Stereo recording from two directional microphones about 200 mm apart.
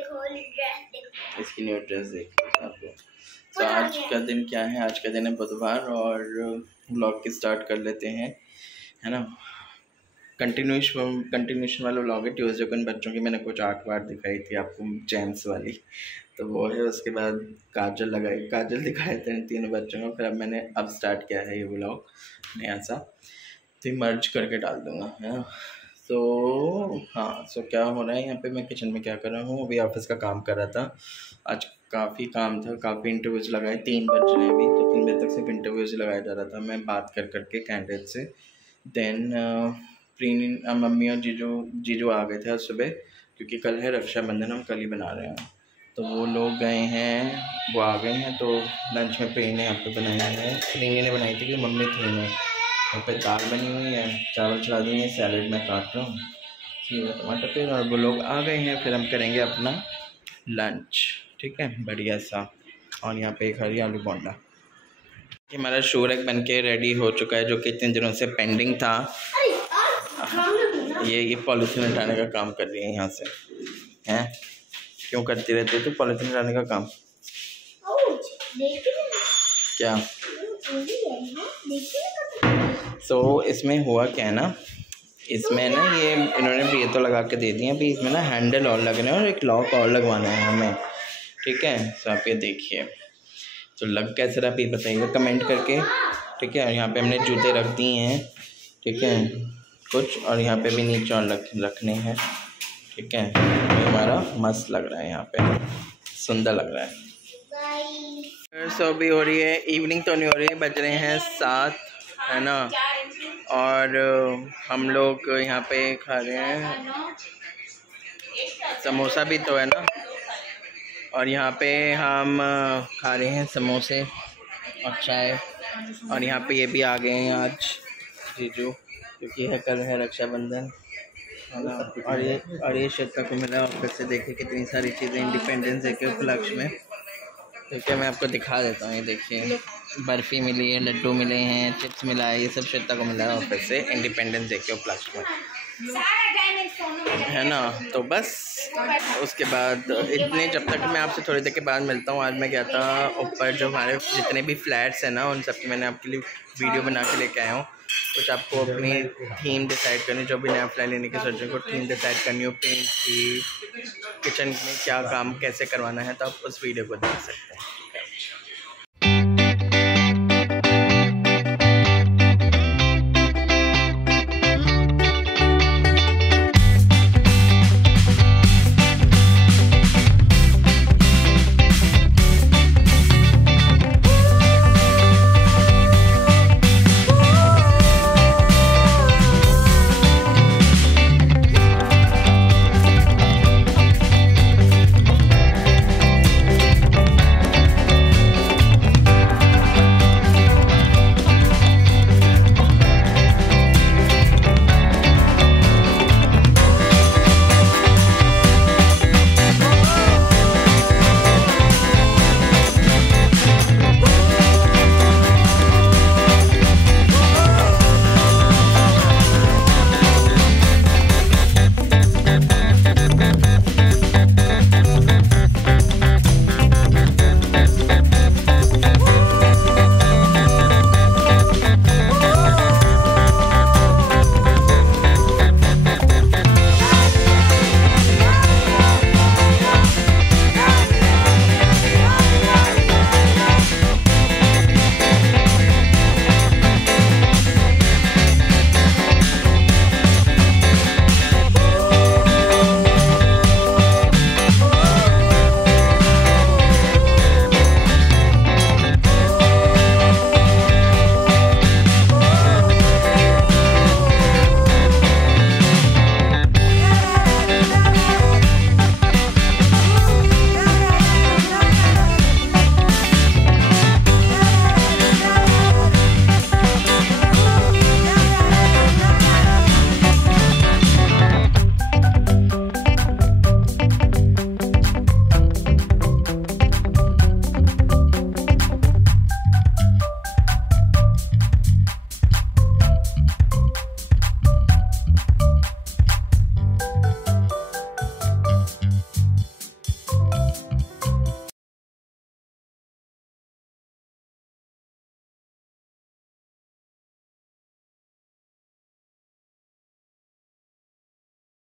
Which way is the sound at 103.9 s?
20° left (ahead or behind).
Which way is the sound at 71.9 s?
Centre (ahead or behind).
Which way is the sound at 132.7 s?
40° left (ahead or behind).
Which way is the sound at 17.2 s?
5° right (ahead or behind).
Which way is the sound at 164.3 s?
5° right (ahead or behind).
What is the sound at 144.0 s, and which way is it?
A man's voice, centre (ahead or behind).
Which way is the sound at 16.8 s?
10° left (ahead or behind).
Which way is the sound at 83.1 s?
15° left (ahead or behind).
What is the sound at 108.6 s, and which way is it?
Speech, centre (ahead or behind).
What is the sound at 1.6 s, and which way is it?
Speech, 10° right (ahead or behind).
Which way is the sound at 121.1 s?
Centre (ahead or behind).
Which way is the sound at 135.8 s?
50° left (ahead or behind).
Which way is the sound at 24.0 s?
Centre (ahead or behind).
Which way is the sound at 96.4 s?
15° left (ahead or behind).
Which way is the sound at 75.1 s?
10° left (ahead or behind).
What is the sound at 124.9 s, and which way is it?
Speech, 20° right (ahead or behind).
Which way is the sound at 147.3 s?
Centre (ahead or behind).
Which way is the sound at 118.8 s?
5° left (ahead or behind).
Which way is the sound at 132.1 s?
20° left (ahead or behind).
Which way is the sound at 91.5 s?
5° left (ahead or behind).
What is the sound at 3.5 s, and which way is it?
Speech, centre (ahead or behind).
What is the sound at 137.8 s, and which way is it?
Speech, 15° left (ahead or behind).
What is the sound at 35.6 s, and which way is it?
Speech, centre (ahead or behind).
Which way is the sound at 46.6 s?
5° right (ahead or behind).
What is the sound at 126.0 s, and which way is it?
Speech, 5° left (ahead or behind).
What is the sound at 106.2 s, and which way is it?
Speech, 15° left (ahead or behind).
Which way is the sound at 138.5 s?
25° right (ahead or behind).